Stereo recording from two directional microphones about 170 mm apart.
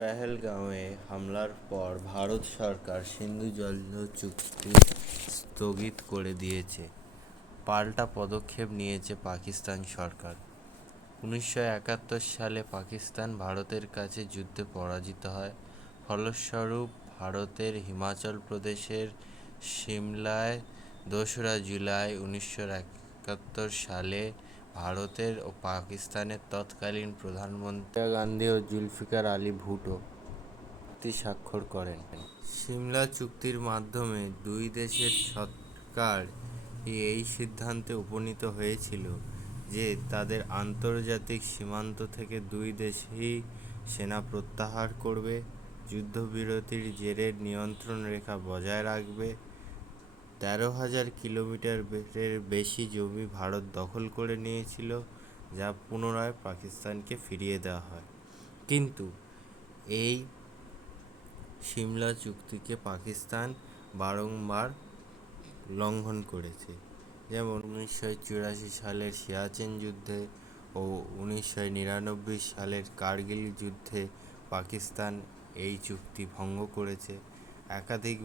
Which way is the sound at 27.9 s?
15° right (ahead or behind).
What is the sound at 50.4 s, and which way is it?
Speech, 20° right (ahead or behind).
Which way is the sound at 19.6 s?
Centre (ahead or behind).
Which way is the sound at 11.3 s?
5° right (ahead or behind).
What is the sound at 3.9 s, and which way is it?
Speech, 20° right (ahead or behind).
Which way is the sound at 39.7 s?
15° right (ahead or behind).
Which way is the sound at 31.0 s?
15° right (ahead or behind).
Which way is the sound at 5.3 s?
15° left (ahead or behind).